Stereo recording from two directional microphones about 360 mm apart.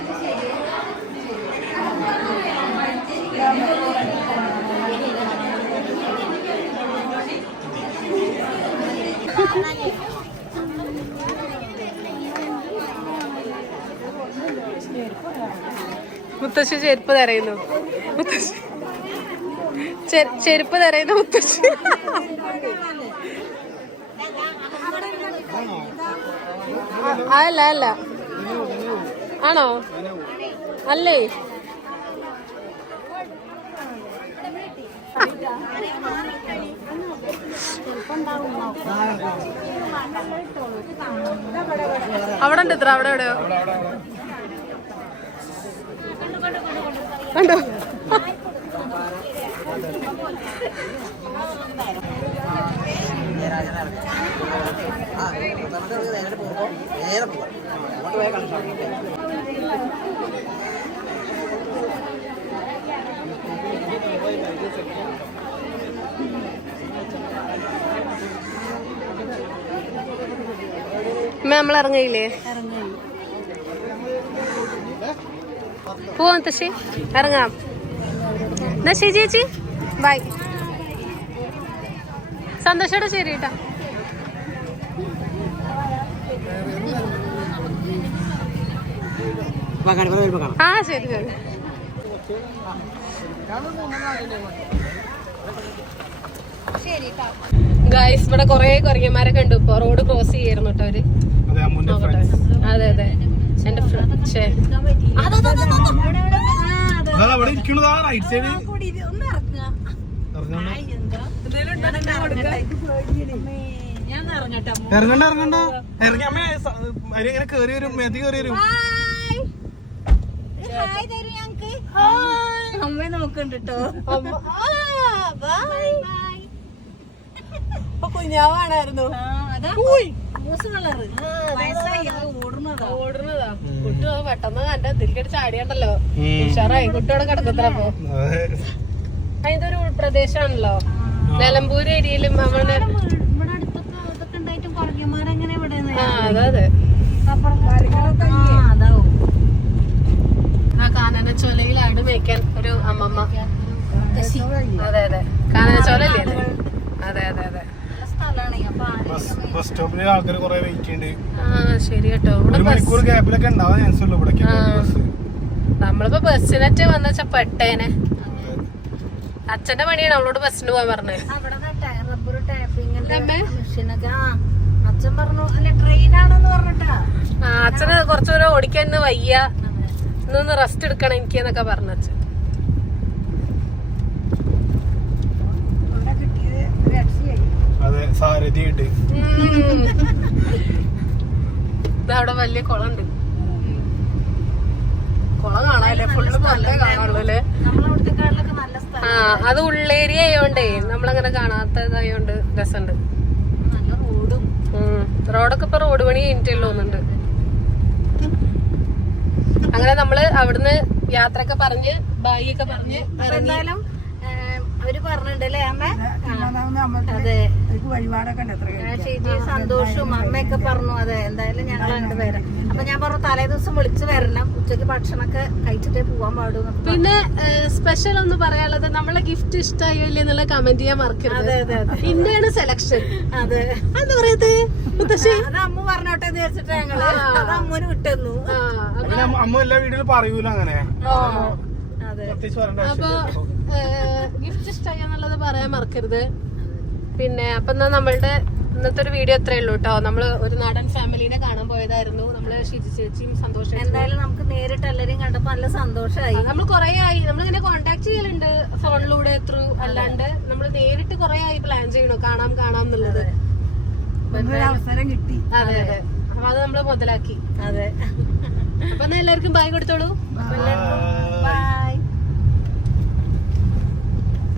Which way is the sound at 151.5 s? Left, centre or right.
Centre.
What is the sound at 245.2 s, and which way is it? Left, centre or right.
Speech, centre.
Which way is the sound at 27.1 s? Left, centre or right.
Centre.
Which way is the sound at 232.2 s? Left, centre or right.
Centre.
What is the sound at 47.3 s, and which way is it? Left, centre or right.
Speech, centre.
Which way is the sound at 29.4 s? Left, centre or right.
Centre.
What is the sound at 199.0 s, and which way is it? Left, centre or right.
Speech, centre.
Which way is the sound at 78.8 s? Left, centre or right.
Centre.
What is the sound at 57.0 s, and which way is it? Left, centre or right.
Chatter, centre.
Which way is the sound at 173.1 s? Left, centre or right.
Left.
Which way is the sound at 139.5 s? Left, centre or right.
Centre.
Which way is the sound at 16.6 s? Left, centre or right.
Centre.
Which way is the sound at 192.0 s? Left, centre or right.
Centre.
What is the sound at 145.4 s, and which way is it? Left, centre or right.
Vehicle, centre.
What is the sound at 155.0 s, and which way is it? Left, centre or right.
Speech, centre.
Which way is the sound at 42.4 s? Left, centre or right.
Centre.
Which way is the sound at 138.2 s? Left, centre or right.
Centre.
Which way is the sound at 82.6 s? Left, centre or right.
Centre.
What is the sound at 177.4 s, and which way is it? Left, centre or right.
Speech, centre.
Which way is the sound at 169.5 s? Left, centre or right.
Centre.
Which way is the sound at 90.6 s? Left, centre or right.
Centre.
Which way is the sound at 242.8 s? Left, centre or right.
Centre.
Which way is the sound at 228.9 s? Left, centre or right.
Centre.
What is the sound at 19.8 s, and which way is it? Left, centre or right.
A woman's voice, centre.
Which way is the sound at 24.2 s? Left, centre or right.
Centre.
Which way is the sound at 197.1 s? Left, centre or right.
Centre.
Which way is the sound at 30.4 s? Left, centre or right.
Centre.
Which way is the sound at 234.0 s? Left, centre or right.
Centre.